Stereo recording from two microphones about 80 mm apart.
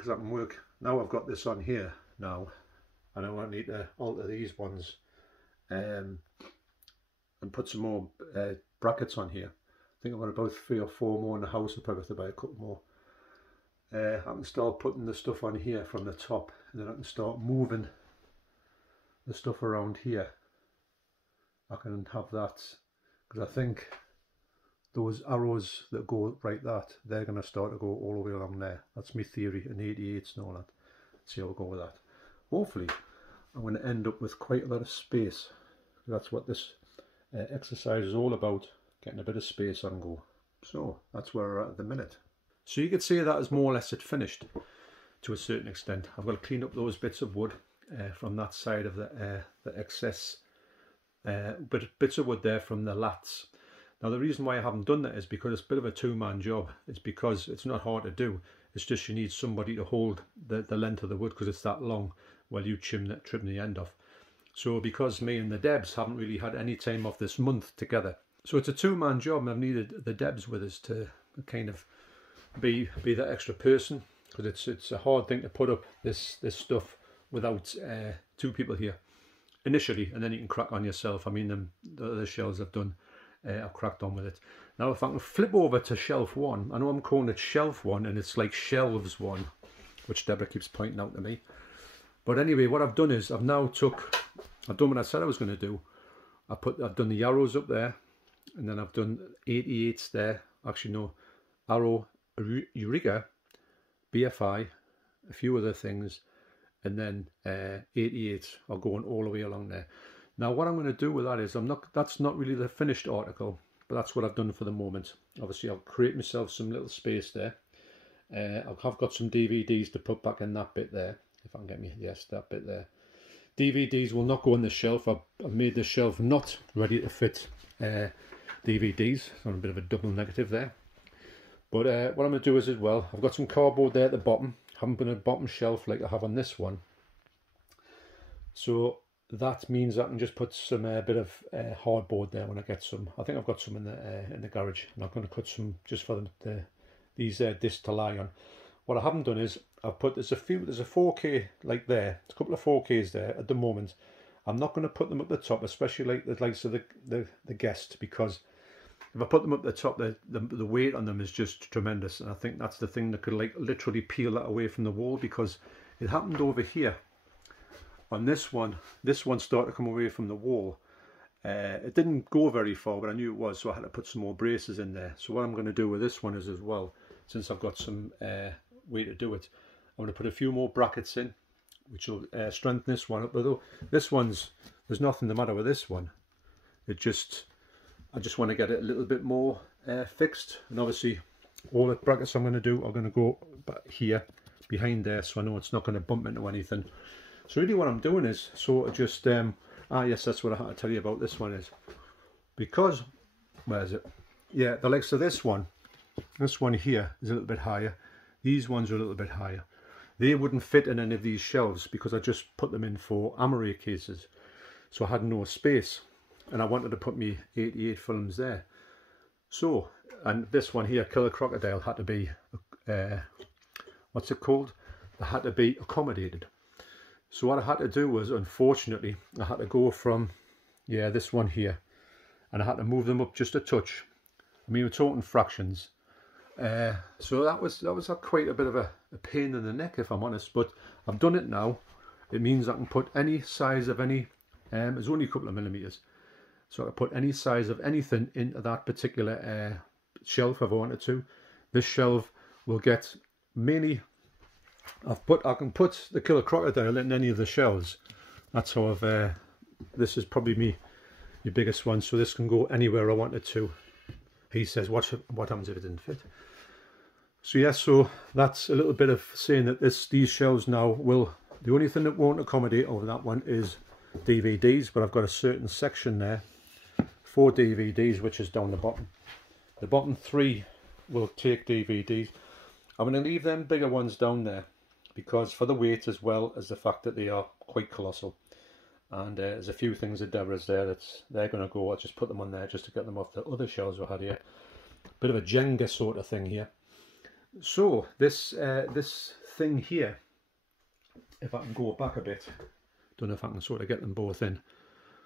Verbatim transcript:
because I can work, now I've got this on here now, and I won't need to alter these ones um, and put some more uh, brackets on here. I think I've got about three or four more in the house. I'll probably have to buy a couple more. Uh, I can start putting the stuff on here from the top, and then I can start moving the stuff around here. I can have that, because I think those arrows that go right that, they're going to start to go all the way along there. That's my theory, and eighty-eights and all that. Let's see how we go with that. Hopefully I'm going to end up with quite a lot of space. That's what this uh, exercise is all about, getting a bit of space on go. So that's where we're at at the minute. So you could say that is more or less it finished to a certain extent. I've got to clean up those bits of wood uh, from that side of the, uh, the excess uh, bit, bits of wood there from the lats. Now the reason why I haven't done that is because it's a bit of a two-man job. It's because it's not hard to do. It's just you need somebody to hold the, the length of the wood because it's that long while you trim the, trim the end off. So because me and the Debs haven't really had any time off this month together. So it's a two-man job, and I've needed the Debs with us to kind of be be that extra person, because it's it's a hard thing to put up this this stuff without uh, two people here initially, and then you can crack on yourself. I mean, them, the other shelves I've done, uh, I've cracked on with it. Now if I can flip over to shelf one, I know I'm calling it shelf one and it's like shelves one, which Deborah keeps pointing out to me. But anyway, what I've done is I've now took, I've done what I said I was going to do. I put, I've done the arrows up there, and then I've done eighty-eights there. Actually no, arrow, Eureka, B F I, a few other things, and then uh, eighty-eights are going all the way along there. Now what I'm going to do with that is, I'm not, that's not really the finished article, but that's what I've done for the moment. Obviously I'll create myself some little space there. Uh, I've got some D V Ds to put back in that bit there, if I can get me, yes, that bit there. D V Ds will not go on the shelf. I've, I've made the shelf not ready to fit uh, D V Ds, so I'm a bit of a double negative there. But uh, what I'm going to do is as well, I've got some cardboard there at the bottom. I haven't been a bottom shelf like I have on this one. So that means I can just put some uh, bit of uh, hardboard there when I get some. I think I've got some in the uh, in the garage, and I'm going to cut some just for the, the these uh, discs to lie on. What I haven't done is I've put, there's a few, there's a four K like there, there's a couple of four Ks there at the moment. I'm not going to put them up the top, especially like the likes of the the, the guest, because if I put them up the top, the, the the weight on them is just tremendous, and I think that's the thing that could like literally peel that away from the wall, because it happened over here On this one, this one started to come away from the wall. Uh, it didn't go very far, but I knew it was, so I had to put some more braces in there. So what I'm going to do with this one is as well, since I've got some uh, way to do it, I'm going to put a few more brackets in, which will uh, strengthen this one up. Although this one's, there's nothing the matter with this one. It just, I just want to get it a little bit more uh, fixed. And obviously all the brackets I'm going to do are going to go back here, behind there, so I know it's not going to bump into anything. So really what I'm doing is sort of just, um, ah yes, that's what I had to tell you about this one is, because, where is it? Yeah, the legs of this one, this one here is a little bit higher. These ones are a little bit higher. They wouldn't fit in any of these shelves because I just put them in for armoury cases. So I had no space and I wanted to put me eighty-eight films there. So, and this one here, Killer Crocodile, had to be, uh, what's it called? They had to be accommodated. So what I had to do was, unfortunately, I had to go from, yeah, this one here, and I had to move them up just a touch. I mean, we're talking fractions. Uh, so that was that was a, quite a bit of a, a pain in the neck, if I'm honest. But I've done it now. It means I can put any size of any, um, it's only a couple of millimeters. So I can put any size of anything into that particular uh, shelf if I wanted to. This shelf will get mainly, I've put, I can put the Killer Crocodile in any of the shelves. That's how I've, uh, this is probably me, the biggest one, so this can go anywhere I want it to. He says, what, should, what happens if it didn't fit? So yes, yeah, so that's a little bit of saying that this these shelves now will, the only thing that won't accommodate over that one is D V Ds, but I've got a certain section there for D V Ds, which is down the bottom. The bottom three will take D V Ds. I'm going to leave them bigger ones down there, because for the weight as well as the fact that they are quite colossal. And uh, there's a few things that Deborah's there that's they're going to go. I'll just put them on there just to get them off the other shelves we had here. Bit of a Jenga sort of thing here. So this uh, this thing here, if I can go back a bit, don't know if I can sort of get them both in.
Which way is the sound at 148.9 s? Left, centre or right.
Left.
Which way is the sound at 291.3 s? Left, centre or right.
Left.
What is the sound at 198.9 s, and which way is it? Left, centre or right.
Speech, left.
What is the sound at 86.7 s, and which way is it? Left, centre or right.
Speech, right.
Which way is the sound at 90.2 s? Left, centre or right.
Left.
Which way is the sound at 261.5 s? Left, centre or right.
Centre.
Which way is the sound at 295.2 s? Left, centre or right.
Left.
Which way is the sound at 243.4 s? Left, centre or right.
Centre.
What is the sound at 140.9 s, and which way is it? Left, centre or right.
Speech, left.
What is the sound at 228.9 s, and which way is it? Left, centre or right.
Speech, left.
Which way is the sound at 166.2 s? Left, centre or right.
Left.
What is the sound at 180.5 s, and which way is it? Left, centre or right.
Speech, left.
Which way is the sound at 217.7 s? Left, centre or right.
Left.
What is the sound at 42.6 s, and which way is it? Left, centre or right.
Speech, centre.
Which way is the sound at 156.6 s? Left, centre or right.
Left.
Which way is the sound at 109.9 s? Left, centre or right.
Centre.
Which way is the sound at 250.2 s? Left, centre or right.
Left.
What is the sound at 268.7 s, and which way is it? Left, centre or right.
Speech, left.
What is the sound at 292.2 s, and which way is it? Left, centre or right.
Speech, left.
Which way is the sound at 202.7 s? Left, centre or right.
Left.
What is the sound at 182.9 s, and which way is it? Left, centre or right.
Speech, left.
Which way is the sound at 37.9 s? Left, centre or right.
Left.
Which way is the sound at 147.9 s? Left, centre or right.
Left.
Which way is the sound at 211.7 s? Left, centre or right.
Left.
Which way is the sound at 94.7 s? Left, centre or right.
Left.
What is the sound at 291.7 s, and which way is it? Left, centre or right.
Speech, left.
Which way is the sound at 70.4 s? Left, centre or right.
Centre.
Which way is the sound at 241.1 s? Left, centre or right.
Left.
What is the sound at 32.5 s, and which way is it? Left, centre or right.
Speech, left.